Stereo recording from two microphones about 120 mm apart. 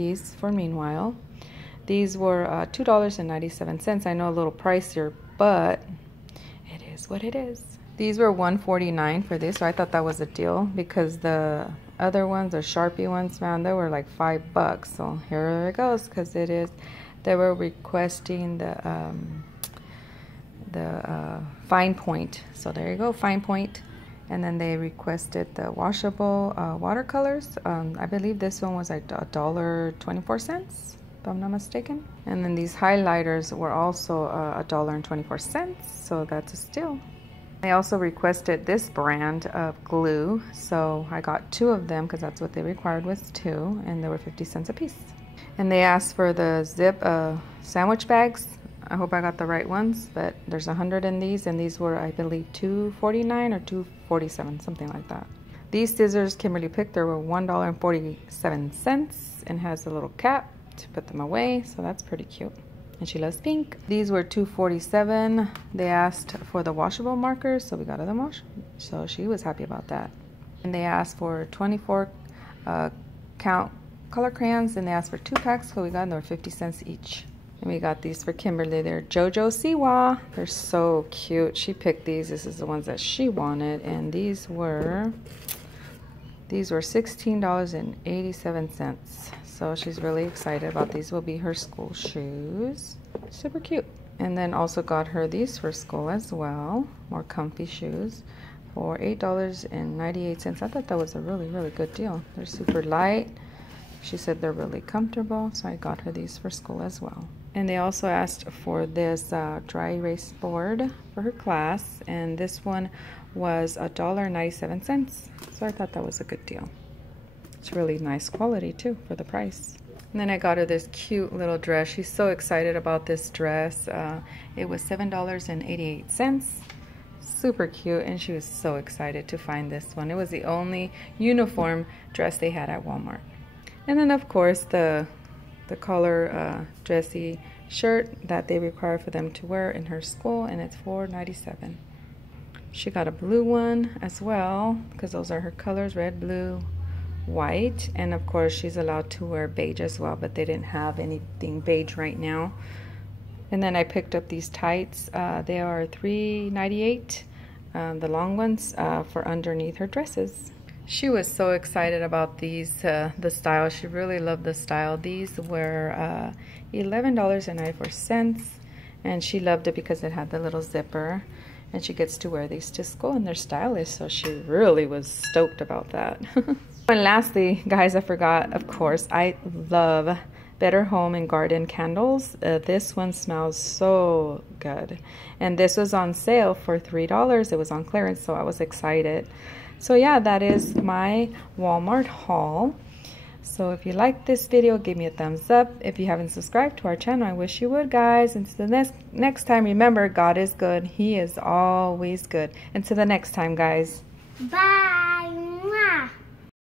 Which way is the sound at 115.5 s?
20° right (ahead or behind).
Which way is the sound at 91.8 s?
5° right (ahead or behind).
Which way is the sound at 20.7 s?
Centre (ahead or behind).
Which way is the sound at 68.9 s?
5° right (ahead or behind).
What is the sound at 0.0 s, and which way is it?
Speech, 5° right (ahead or behind).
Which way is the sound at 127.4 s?
5° right (ahead or behind).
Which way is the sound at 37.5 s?
5° right (ahead or behind).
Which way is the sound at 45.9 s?
5° right (ahead or behind).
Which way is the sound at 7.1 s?
5° right (ahead or behind).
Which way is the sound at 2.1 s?
5° right (ahead or behind).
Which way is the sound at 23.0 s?
5° left (ahead or behind).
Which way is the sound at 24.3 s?
10° right (ahead or behind).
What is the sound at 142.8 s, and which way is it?
A woman's voice, 5° right (ahead or behind).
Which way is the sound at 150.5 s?
20° right (ahead or behind).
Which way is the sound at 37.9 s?
5° right (ahead or behind).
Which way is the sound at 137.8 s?
5° right (ahead or behind).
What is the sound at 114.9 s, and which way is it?
A woman's voice, 10° right (ahead or behind).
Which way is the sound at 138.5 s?
20° right (ahead or behind).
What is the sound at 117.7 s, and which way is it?
A woman's voice, 10° right (ahead or behind).